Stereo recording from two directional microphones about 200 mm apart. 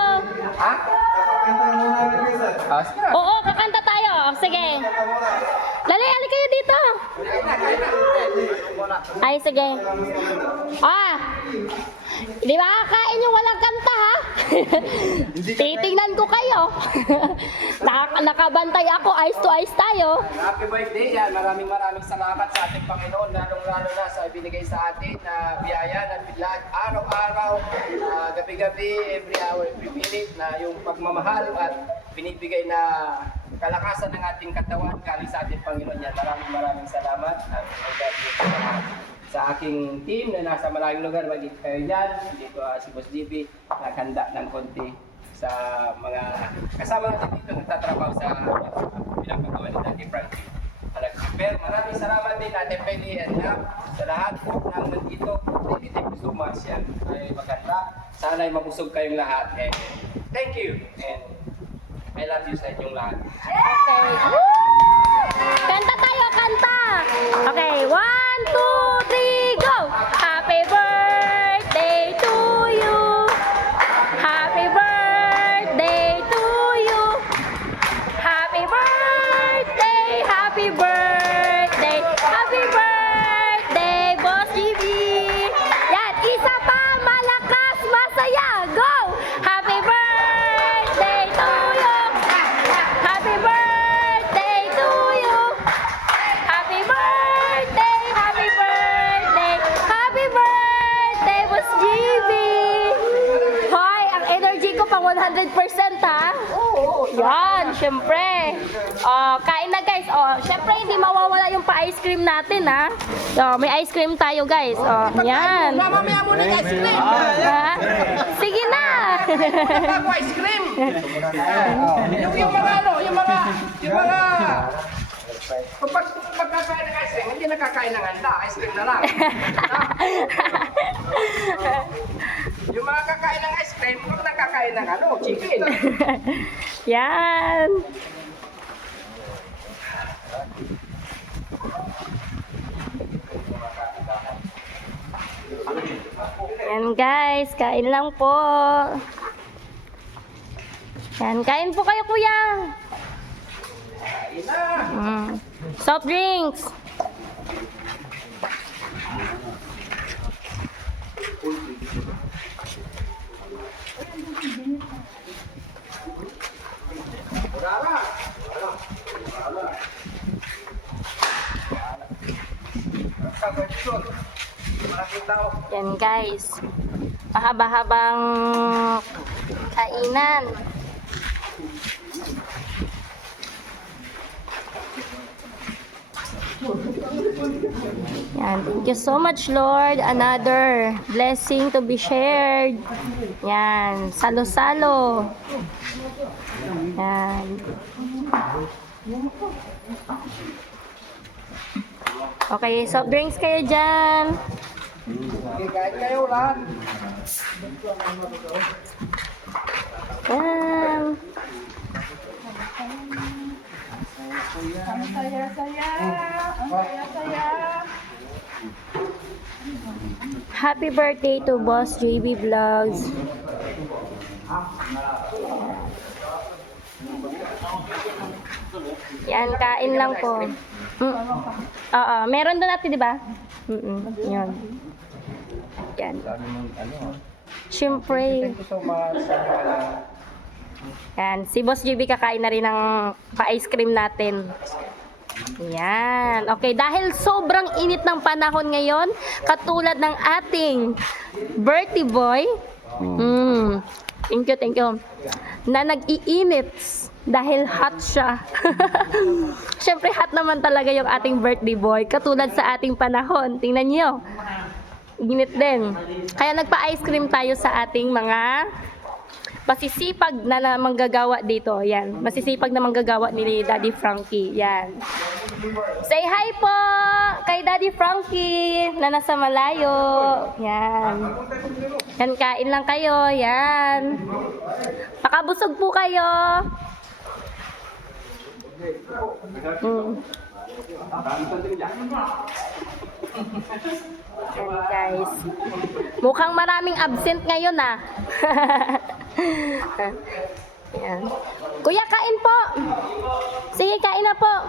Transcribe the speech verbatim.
Ha? Oo, kakanta tayo. Sige. Lali, ali kayo dito. Ay, sige. Ah. Di ba kakain yung walang kanta, ha? Titingnan ko kayo. Nak nakabantay ako, eyes to eyes tayo. Happy birthday yan. Maraming maraming salamat sa ating Panginoon, lalong-lalo na sa ibinigay sa atin na biyaya ng biglaan araw-araw, uh, gabi-gabi, every hour, every minute, na yung pagmamahal at binibigay na kalakasan ng ating katawan galing sa ating Panginoon yan. Maraming maraming salamat at sa aking team na nasa malayong lugar, magiging kayo dyan. Dito uh, si Boss G B, naghanda ng konti sa mga kasama natin dito nagtatrabaho sa pinapagawa ni Daddy Frankie. Pero maraming salamat din natin Peli and Nap sa lahat po nang nandito. Thank you, thank you so much. Yan ay maganda. Sana ay mabusog kayong lahat. And thank you. And I love you sa inyong lahat. Okay. Kanta tayo, kanta! Okay, one, two, three, go! Happy birthday to you! Happy birthday to you! Happy birthday! Happy birthday! Happy birthday, Boss G B! Yan, isa pa, malakas, masaya! Go! Happy birthday to you! Happy birthday to you! Happy birthday! Happy birthday! Happy birthday, Boss G B! Hoy, ang energy ko pang one hundred percent, ha? Yan, syempre. Oh, kain na guys. Oh, syempre hindi mawawala yung pa-ice cream natin, ha? Oh, may ice cream tayo, guys. Oh, yan. Mamaya muna yung ice cream. Ha? Sige na. Bago ice cream. Yung yung mga ano, yung mga yung mga pag pagkakain ng ice cream, hindi nakakain ng handa, ice cream na lang. Yung mga kakain ng ice cream, huwag nakakain ng ano, chicken. Yan. Yan guys, kain lang po. Yan, kain po kayo kuya. Mm. Soft drinks. Yan guys, mahaba-habang kainan. Yan, thank you so much Lord. Another blessing to be shared. Yan, salo-salo. Yan. Okay, soft drinks kayo dyan. Okay, kahit kayo lahat. Yan. Ang saya-saya. Ang saya-saya. Happy birthday to Boss J B Vlogs. Yan, kain lang po. Mm. Oo, meron doon natin, di ba? Mm-mm, yan. Yan. Siyempre. Yan, si Boss J B kakain na rin ng pa-ice cream natin. Yan. Okay, dahil sobrang init ng panahon ngayon, katulad ng ating birthday boy. Mm. Thank you, thank you. Na nag-iinit dahil hot siya. Siyempre hot naman talaga yung ating birthday boy, katulad sa ating panahon. Tingnan niyo. Init din. Kaya nagpa-ice cream tayo sa ating mga masisipag na, na manggagawa dito. Yan. Masisipag na manggagawa ni Daddy Frankie. Yan. Say hi po kay Daddy Frankie na nasa malayo. Yan. Yan, kain lang kayo. Yan. Pakabusog po kayo. Hmm. Yan guys. Mukhang maraming absent ngayon ah. Yan. Kuya, kain po. Sige, kain na po.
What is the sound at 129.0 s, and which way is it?
Speech, 5° left (ahead or behind).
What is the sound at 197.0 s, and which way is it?
Speech, 20° right (ahead or behind).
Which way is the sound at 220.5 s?
5° left (ahead or behind).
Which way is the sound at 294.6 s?
5° left (ahead or behind).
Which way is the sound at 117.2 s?
10° left (ahead or behind).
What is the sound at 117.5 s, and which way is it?
Chatter, 5° right (ahead or behind).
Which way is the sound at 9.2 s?
25° left (ahead or behind).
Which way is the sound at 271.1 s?
Centre (ahead or behind).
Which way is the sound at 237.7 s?
10° left (ahead or behind).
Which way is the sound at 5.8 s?
25° left (ahead or behind).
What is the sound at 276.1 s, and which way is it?
A woman's voice, 5° left (ahead or behind).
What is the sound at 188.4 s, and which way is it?
A woman's voice, 20° right (ahead or behind).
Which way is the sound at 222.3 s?
15° left (ahead or behind).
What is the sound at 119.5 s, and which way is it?
Speech, centre (ahead or behind).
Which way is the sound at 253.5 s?
Centre (ahead or behind).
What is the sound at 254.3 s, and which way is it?
A woman's voice, 5° left (ahead or behind).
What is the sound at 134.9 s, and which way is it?
Speech, 5° left (ahead or behind).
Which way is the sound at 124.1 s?
5° left (ahead or behind).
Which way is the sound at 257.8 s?
10° left (ahead or behind).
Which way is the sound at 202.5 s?
15° right (ahead or behind).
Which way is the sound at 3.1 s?
25° left (ahead or behind).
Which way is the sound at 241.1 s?
10° left (ahead or behind).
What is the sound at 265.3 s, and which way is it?
A woman's voice, 5° left (ahead or behind).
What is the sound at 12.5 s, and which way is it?
A woman's voice, 25° left (ahead or behind).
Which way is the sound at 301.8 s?
15° left (ahead or behind).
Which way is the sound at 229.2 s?
10° left (ahead or behind).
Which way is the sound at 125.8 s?
5° right (ahead or behind).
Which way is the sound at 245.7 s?
5° left (ahead or behind).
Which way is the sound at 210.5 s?
10° left (ahead or behind).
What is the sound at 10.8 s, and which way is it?
A woman's voice, 25° left (ahead or behind).